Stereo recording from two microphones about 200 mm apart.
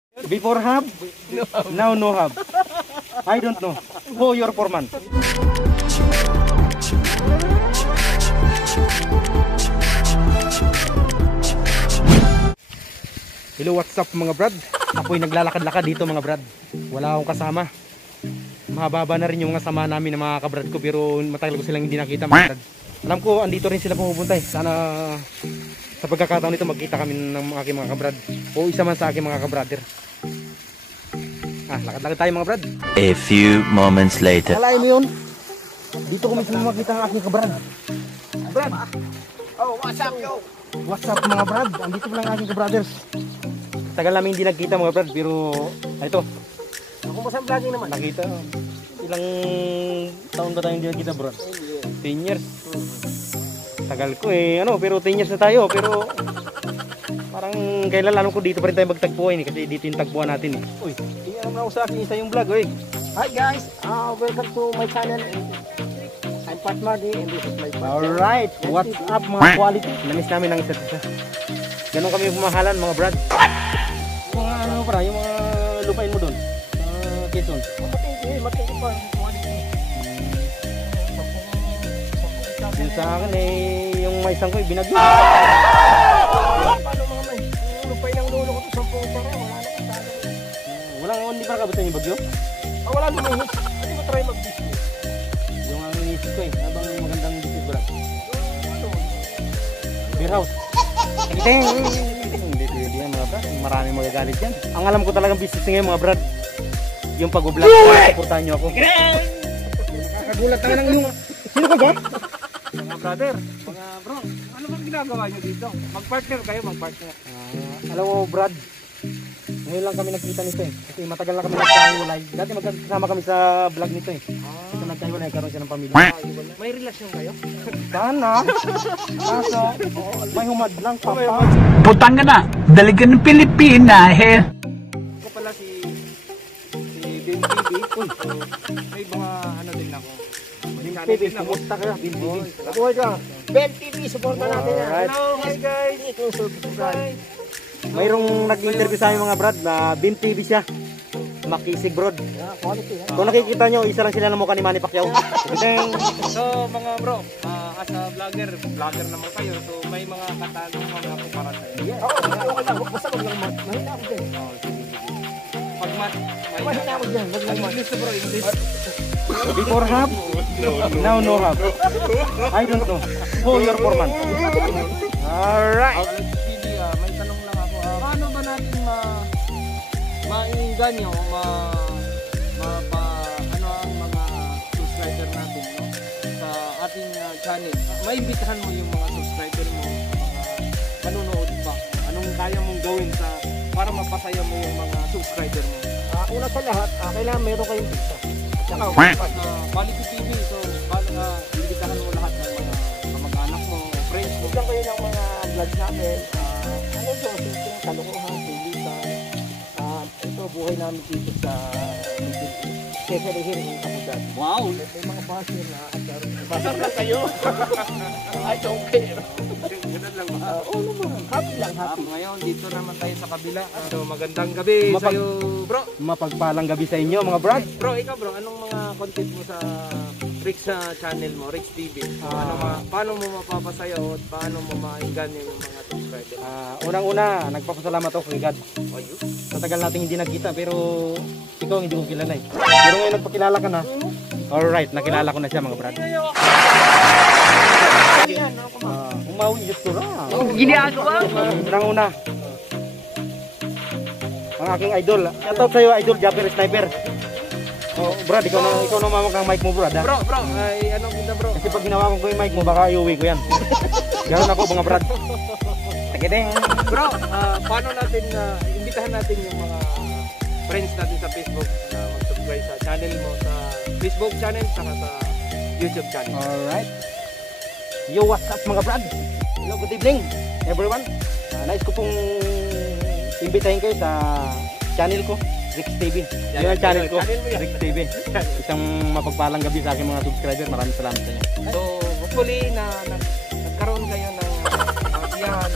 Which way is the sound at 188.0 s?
25° left (ahead or behind).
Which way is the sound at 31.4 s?
Centre (ahead or behind).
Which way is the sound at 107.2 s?
10° right (ahead or behind).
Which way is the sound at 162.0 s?
Centre (ahead or behind).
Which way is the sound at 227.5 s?
5° left (ahead or behind).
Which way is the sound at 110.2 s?
50° right (ahead or behind).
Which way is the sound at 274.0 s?
Centre (ahead or behind).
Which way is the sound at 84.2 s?
10° right (ahead or behind).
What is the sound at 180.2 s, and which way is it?
Music, 20° left (ahead or behind).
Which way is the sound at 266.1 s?
10° right (ahead or behind).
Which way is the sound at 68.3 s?
5° right (ahead or behind).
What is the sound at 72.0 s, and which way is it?
Speech, 10° right (ahead or behind).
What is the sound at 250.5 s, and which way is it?
Music, centre (ahead or behind).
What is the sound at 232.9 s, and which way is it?
Speech, 5° left (ahead or behind).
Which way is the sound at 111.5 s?
Centre (ahead or behind).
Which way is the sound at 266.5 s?
Centre (ahead or behind).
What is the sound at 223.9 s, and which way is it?
Speech, 10° left (ahead or behind).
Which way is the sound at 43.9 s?
10° right (ahead or behind).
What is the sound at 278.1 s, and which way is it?
Speech, 5° left (ahead or behind).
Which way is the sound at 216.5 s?
Centre (ahead or behind).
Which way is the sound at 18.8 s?
Centre (ahead or behind).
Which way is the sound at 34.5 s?
20° right (ahead or behind).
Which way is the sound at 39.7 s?
5° left (ahead or behind).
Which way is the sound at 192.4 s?
10° left (ahead or behind).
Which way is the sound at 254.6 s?
5° right (ahead or behind).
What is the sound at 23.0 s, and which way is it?
Speech, centre (ahead or behind).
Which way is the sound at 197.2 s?
Centre (ahead or behind).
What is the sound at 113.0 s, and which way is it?
Speech, 5° right (ahead or behind).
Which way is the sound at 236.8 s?
Centre (ahead or behind).